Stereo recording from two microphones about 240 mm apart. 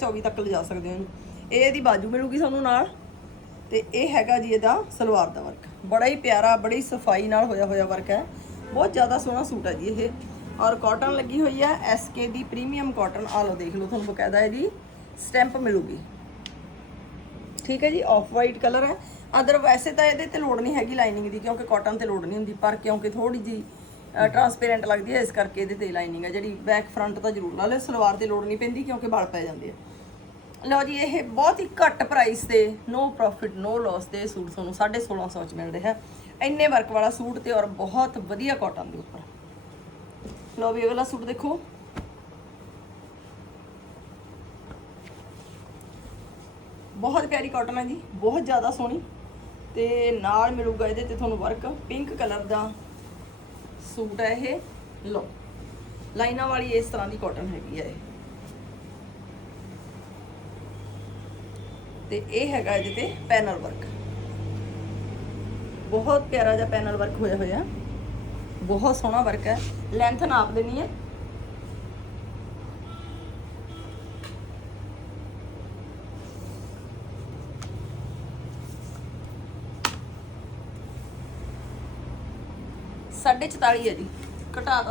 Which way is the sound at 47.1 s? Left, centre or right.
Centre.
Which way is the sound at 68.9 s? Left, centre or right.
Centre.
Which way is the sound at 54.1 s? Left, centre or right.
Centre.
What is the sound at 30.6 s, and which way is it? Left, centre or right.
A woman's voice, centre.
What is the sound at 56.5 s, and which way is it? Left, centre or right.
A man's voice, centre.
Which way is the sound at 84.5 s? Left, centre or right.
Centre.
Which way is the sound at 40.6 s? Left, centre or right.
Centre.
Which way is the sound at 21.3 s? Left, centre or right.
Centre.